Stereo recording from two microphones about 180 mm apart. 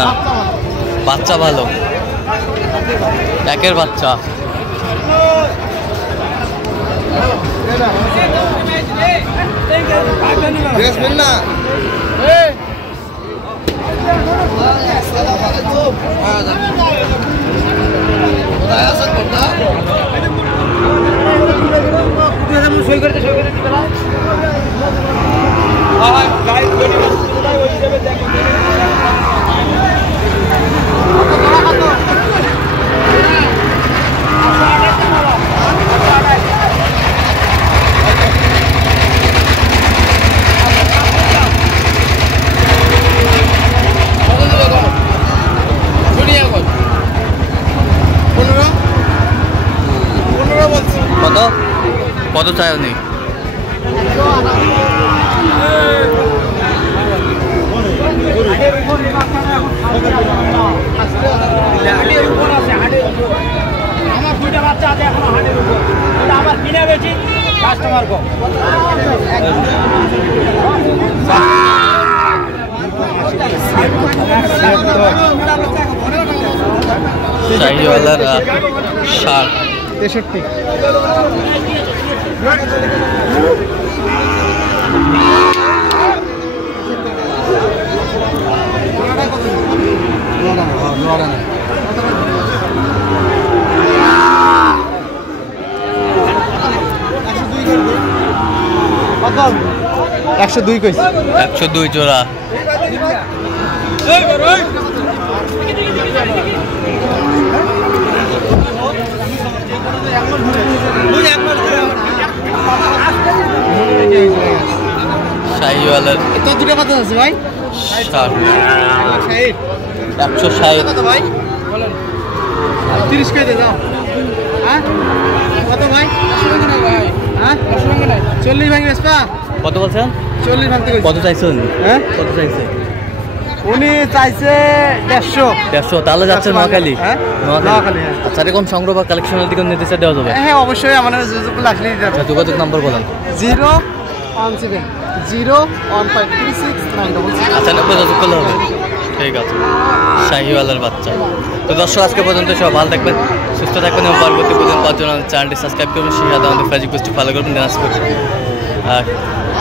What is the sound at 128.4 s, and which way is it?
Speech, 60° right (ahead or behind).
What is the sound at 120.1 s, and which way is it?
Speech, 30° right (ahead or behind).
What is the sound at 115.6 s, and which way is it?
Speech, centre (ahead or behind).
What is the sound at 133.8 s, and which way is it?
Speech, 30° right (ahead or behind).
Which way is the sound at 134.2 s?
10° right (ahead or behind).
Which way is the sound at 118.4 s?
30° left (ahead or behind).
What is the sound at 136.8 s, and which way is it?
Speech, 10° right (ahead or behind).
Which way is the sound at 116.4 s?
60° right (ahead or behind).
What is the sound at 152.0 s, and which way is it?
Speech, 10° right (ahead or behind).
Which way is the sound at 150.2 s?
Centre (ahead or behind).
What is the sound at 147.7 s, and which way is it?
Speech, centre (ahead or behind).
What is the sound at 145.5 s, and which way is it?
Speech, 25° right (ahead or behind).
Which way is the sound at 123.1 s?
70° right (ahead or behind).